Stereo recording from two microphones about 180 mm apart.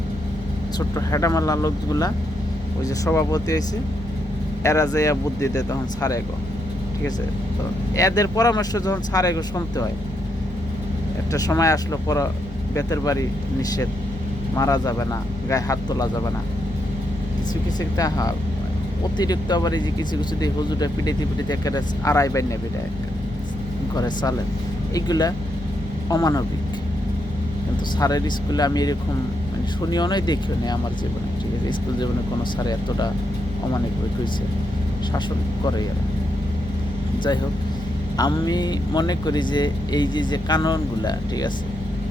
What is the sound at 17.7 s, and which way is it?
Speech, 20° left (ahead or behind).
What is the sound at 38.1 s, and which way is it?
Speech, 20° left (ahead or behind).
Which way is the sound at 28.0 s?
20° left (ahead or behind).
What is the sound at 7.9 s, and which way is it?
Speech, 20° left (ahead or behind).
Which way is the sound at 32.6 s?
20° left (ahead or behind).